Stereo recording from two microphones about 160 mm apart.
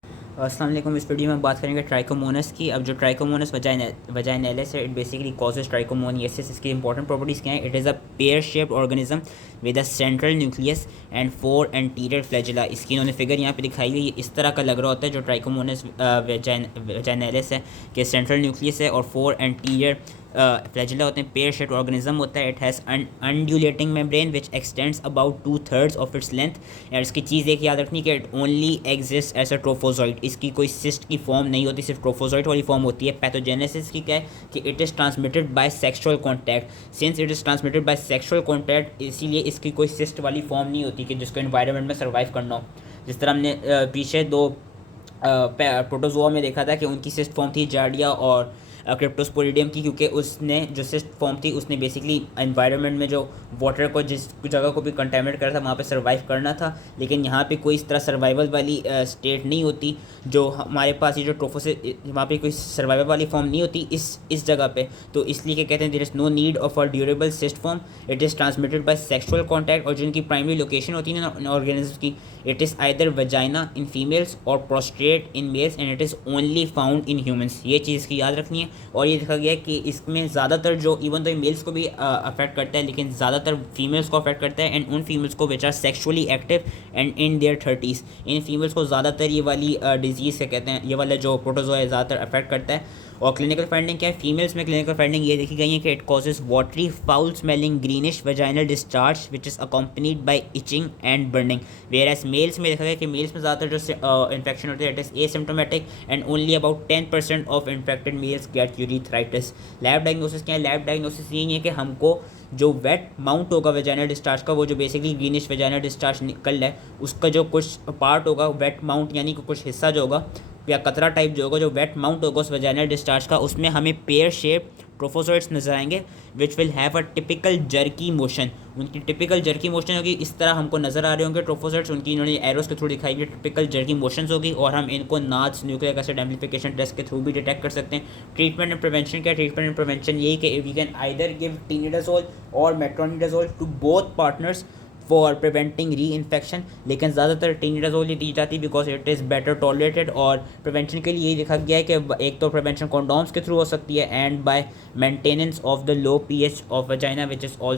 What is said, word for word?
अस्सलाम वालेकुम। इस वीडियो में बात करेंगे ट्राइकोमोनस की। अब जो ट्राइकोमोनस वजाइनैलिस है, इट बेसिकली कॉजेज ट्राइकोमोनियासिस। इसकी इंपॉर्टेंट प्रॉपर्टीज़ क्या हैं? It is a pear shaped organism with a central nucleus and four anterior flagella. इसकी इन्होंने फिगर यहाँ पे दिखाई हुई, इस तरह का लग रहा होता है जो ट्राइकोमोनस वजाइनैलिस है कि सेंट्रल न्यूक्लियस है और फोर एंटीरियर फ्लैजिला होते हैं। पेयर शेप्ड ऑर्गेनिज्म होता है। It has अनड्यूलेटिंग membrane which x tends about two thirds of its length. और इसकी चीज़ एक याद रखनी कि it only exist as a trophozoite. इसकी कोई सिस्ट की फॉर्म नहीं होती, सिर्फ ट्रोफोजॉइट वाली फॉर्म होती है। पैथोजेनेसिस की क्या है कि it is transmitted by sexual contact. Since it is transmitted by sexual contact, इसीलिए इसकी कोई सिस्ट वाली फॉर्म नहीं होती कि जिसको एनवायरनमेंट में सर्वाइव करना हो। जिस तरह हमने पीछे दो प्रोटोजोआ में देखा था कि उनकी सिस्ट फॉर्म थी जार्डिया और क्रिप्टोस्पोरिडियम की, क्योंकि उसने जो सिस्ट फॉर्म थी उसने बेसिकली एनवायरनमेंट में जो वाटर को जिस जगह को भी कंटेमिनेट करा था वहाँ पे सर्वाइव करना था। लेकिन यहाँ पे कोई इस तरह सर्वाइवल वाली स्टेट नहीं होती जो हमारे पास ये जो ट्रोफोसिस, वहाँ पे कोई सर्वाइवल वाली फॉर्म नहीं होती इस इस जगह पे। तो इसलिए क्या कहते हैं, there is no need of a durable cyst form. It is transmitted by sexual contact. और जिनकी प्राइमरी लोकेशन होती है ना ऑर्गेनिज्म की, it is either vagina in females और prostate in males and it is only found in humans. ये चीज़ की याद रखनी है। और ये देखा गया है कि इसमें ज़्यादातर जो इवन तो मेल्स को भी अफेक्ट करता है, लेकिन ज़्यादातर फीमेल्स को अफेक्ट करता है। एंड उन फीमेल्स को which are sexually active and in their thirties, in females को ज़्यादातर ये वाली डिजीज़ क्या कहते हैं, ये वाला जो प्रोटोजोआ है ज़्यादातर अफेक्ट करता है। और क्लिनिकल फाइंडिंग क्या है? फीमेल्स में क्लिनिकल फाइंडिंग ये देखी गई है कि it causes watery foul smelling greenish vaginal discharge which is accompanied by etching and burning. Where as mails में देखा गया कि मेल्स में ज़्यादातर जो इन्फेक्शन होती है it is asymptomatic and only about ten percent of infected mails gate यूरिथ्राइटिस। Lab diagnosis क्या है? लैब डायग्नोसिस यही है कि हमको जो वेट माउंट होगा वजाइनल डिस्चार्ज का, वो जो बेसिकली ग्रीनिश वजाइनल डिस्चार्ज निकल रहा है उसका जो कुछ पार्ट होगा वेट माउंट, यानी कि कुछ हिस्सा जो होगा या कतरा टाइप जो होगा जो वेट माउंट होगा उस वजाइनल डिस्चार्ज का, उसमें हमें पेयर शेप ट्रोफोजोइट्स नजर आएंगे which will have a typical jerky motion. उनकी टिपिकल जर्की मोशन होगी, इस तरह हमको नज़र आ रहे होंगे ट्रोफोजोइट्स। उनकी इन्होंने एरोस के थ्रू दिखाई गई टिपिकल जर्की मोशंस होगी और हम इनको नाच न्यूक्लिक एसिड एम्प्लीफिकेशन टेस्ट के थ्रू भी डिटेक्ट कर सकते हैं। ट्रीटमेंट एंड प्रिवेंशन क्या? ट्रीटमेंट एंड प्रिवेंशन यही कि we can either give tinidazole और metronidazole to both partners for preventing री इन्फेक्शन। लेकिन ज़्यादातर टीनिडाजोल ही दी जाती है because it is better tolerated. और प्रिवेंशन के लिए यही देखा गया है कि एक तो प्रिवेंशन कॉन्डोम्स के थ्रू हो सकती है and bye maintenance of the low pH of vagina which is also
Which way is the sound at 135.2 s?
35° left (ahead or behind).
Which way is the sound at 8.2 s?
50° left (ahead or behind).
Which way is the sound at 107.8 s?
25° left (ahead or behind).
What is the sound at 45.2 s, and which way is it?
A man's voice, 5° left (ahead or behind).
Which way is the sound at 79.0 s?
20° left (ahead or behind).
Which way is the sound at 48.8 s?
45° left (ahead or behind).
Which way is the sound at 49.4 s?
30° left (ahead or behind).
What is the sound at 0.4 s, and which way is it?
Speech, 15° left (ahead or behind).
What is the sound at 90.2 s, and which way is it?
Speech, 25° left (ahead or behind).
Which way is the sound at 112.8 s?
25° left (ahead or behind).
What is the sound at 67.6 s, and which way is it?
Speech, 25° left (ahead or behind).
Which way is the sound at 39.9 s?
15° left (ahead or behind).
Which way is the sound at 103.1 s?
25° left (ahead or behind).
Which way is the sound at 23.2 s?
40° left (ahead or behind).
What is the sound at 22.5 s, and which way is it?
Speech, 50° left (ahead or behind).